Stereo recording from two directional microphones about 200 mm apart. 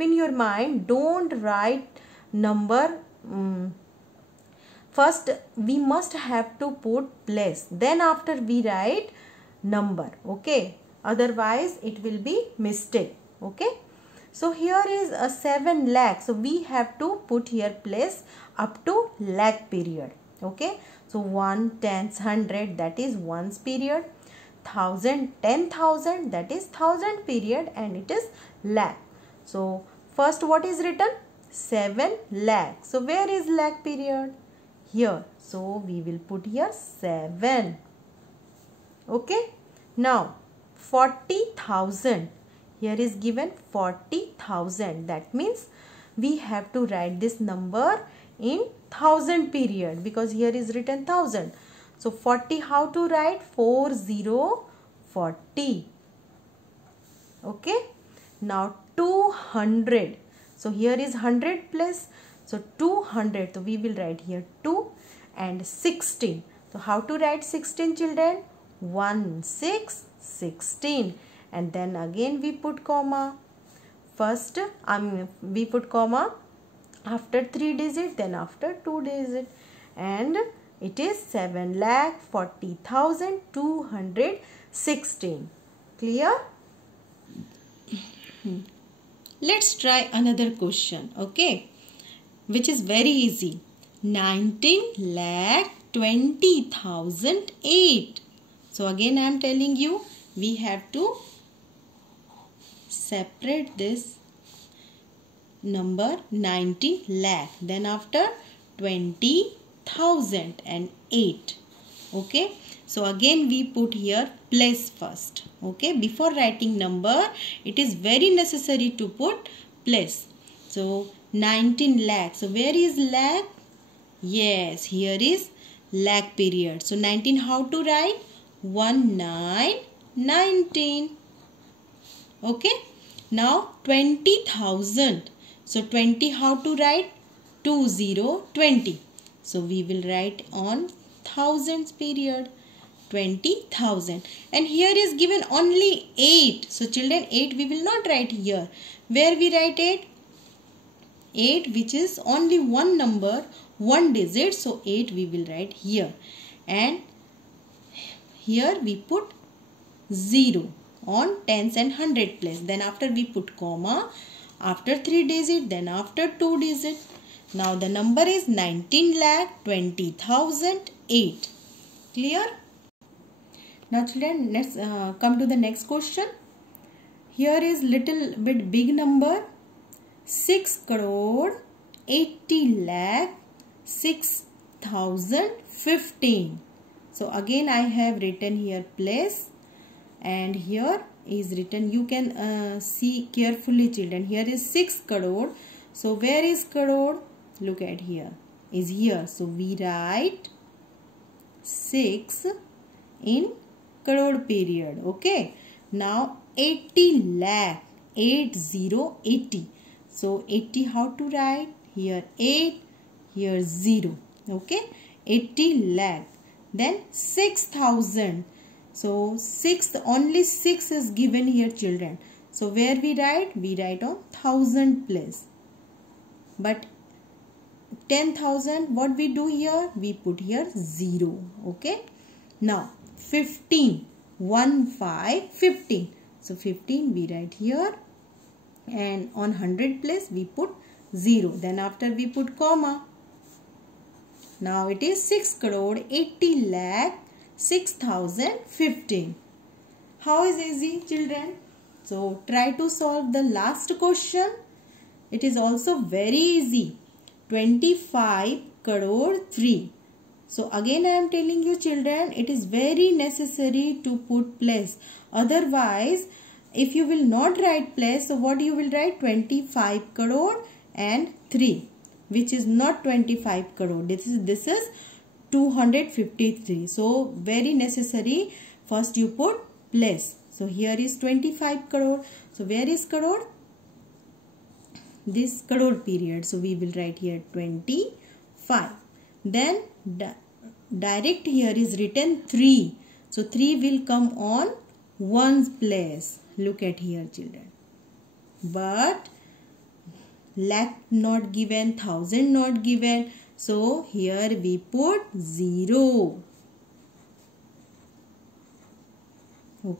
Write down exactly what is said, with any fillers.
in your mind, don't write number. Um, first we must have to put place, then after we write number. Okay, otherwise it will be mistake. Okay, so here is a seven lakh, so we have to put here place up to lakh period. Okay, so one, tens, hundred, that is ones period, thousand, ten thousand, that is thousand period, and it is lakh. So first what is written? seven lakh. So where is lakh period? Here. So we will put here seven. Okay. Now forty thousand. Here is given forty thousand. That means we have to write this number in thousand period, because here is written thousand. So forty, how to write? four zero forty. Okay. Now two hundred. So here is one hundred plus. So two hundred. So we will write here two, and sixteen. So how to write sixteen, children? one, six, sixteen. And then again we put comma. First um, we put comma after three digit, then after two digit, and it is seven lakh forty thousand two hundred sixteen. Clear? Let's try another question, okay, which is very easy. nineteen lakh twenty thousand eight. So again I am telling you, we have to separate this number nineteen lakh, then after twenty thousand and eight. Okay, so again we put here place first. Okay, before writing number, it is very necessary to put place. So nineteen lakh. So where is lakh? Yes, here is lakh period. So nineteen, how to write? one nine nineteen. Okay, now twenty thousand. So twenty, how to write? two zero twenty. So we will write on thousands period, twenty thousand. And here is given only eight. So children, eight we will not write here. Where we write eight? eight, which is only one number, one digit. So eight we will write here. And here we put zero on tens and hundred place. Then after we put comma, after three digit, then after two digit. Now the number is nineteen lakh twenty thousand eight. Clear? Now children, let's uh, come to the next question. Here is little bit big number. six crore eighty lakh six thousand fifteen. So again I have written here place, and here is written, you can uh, see carefully children, here is six crore. So where is crore? Look at here, is here. So we write six in crore period. Okay. Now eighty lakh, eight zero eighty. So eighty how to write? Here eight, here zero. Okay. eighty lakh. Then six thousand. So six, only six is given here children. So where we write? We write on thousand place. But ten thousand, what we do here? We put here zero. Okay. Now fifteen. one, five, fifteen. So fifteen we write here. And on one hundred place we put zero. Then after we put comma. Now it is six crore eighty lakh six thousand fifteen. How is easy children? So try to solve the last question. It is also very easy. twenty-five crore three. So again I am telling you children, it is very necessary to put place. Otherwise, if you will not write place, so what you will write? twenty-five crore and three, which is not twenty-five crore. This is, this is two hundred fifty-three. So very necessary. First you put place. So here is twenty-five crore. So where is crore? This crore period. So we will write here twenty-five. Then di direct here is written three. So three will come on one's place. Look at here children. But lakh not given, thousand not given. So here we put zero.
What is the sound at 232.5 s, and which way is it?
A woman's voice, 45° left (ahead or behind).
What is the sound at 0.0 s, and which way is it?
A woman's voice, centre (ahead or behind).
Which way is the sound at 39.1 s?
10° right (ahead or behind).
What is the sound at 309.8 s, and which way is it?
Speech, 40° left (ahead or behind).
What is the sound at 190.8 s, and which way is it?
A woman's voice, 45° left (ahead or behind).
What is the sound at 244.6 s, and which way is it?
A woman's voice, 45° left (ahead or behind).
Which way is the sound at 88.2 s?
5° left (ahead or behind).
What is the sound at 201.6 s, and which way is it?
A woman's voice, 45° left (ahead or behind).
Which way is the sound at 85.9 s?
15° right (ahead or behind).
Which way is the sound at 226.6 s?
45° left (ahead or behind).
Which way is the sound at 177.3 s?
45° left (ahead or behind).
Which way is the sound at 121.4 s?
45° left (ahead or behind).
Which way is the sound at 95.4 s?
40° left (ahead or behind).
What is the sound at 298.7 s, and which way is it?
Speech, 45° left (ahead or behind).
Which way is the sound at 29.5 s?
Centre (ahead or behind).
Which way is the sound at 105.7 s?
45° left (ahead or behind).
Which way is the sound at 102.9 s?
50° left (ahead or behind).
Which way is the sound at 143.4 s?
50° left (ahead or behind).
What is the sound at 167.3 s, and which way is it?
A woman's voice, 40° left (ahead or behind).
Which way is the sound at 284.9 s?
40° left (ahead or behind).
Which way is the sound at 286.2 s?
45° left (ahead or behind).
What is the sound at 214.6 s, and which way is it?
A woman's voice, 45° left (ahead or behind).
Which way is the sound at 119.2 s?
45° left (ahead or behind).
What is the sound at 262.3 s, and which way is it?
A woman's voice, 40° left (ahead or behind).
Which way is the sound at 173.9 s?
45° left (ahead or behind).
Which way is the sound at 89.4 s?
40° left (ahead or behind).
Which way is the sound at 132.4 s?
45° left (ahead or behind).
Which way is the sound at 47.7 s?
Centre (ahead or behind).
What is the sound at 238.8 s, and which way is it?
A woman's voice, 50° left (ahead or behind).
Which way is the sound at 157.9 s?
50° left (ahead or behind).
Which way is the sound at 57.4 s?
10° right (ahead or behind).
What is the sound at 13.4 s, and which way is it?
A woman's voice, centre (ahead or behind).